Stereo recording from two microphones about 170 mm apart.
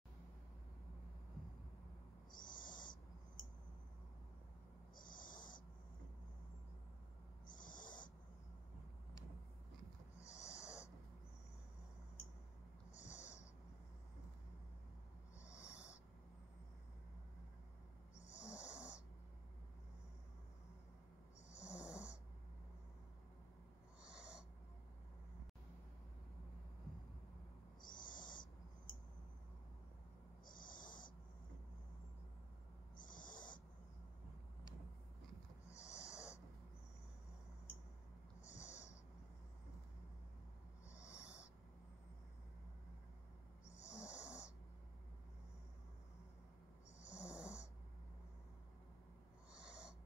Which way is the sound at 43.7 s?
15° left (ahead or behind).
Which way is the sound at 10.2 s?
15° left (ahead or behind).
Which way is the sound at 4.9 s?
55° left (ahead or behind).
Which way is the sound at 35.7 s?
15° left (ahead or behind).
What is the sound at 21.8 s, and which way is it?
Snoring, 5° right (ahead or behind).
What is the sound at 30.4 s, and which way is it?
Owl, 55° left (ahead or behind).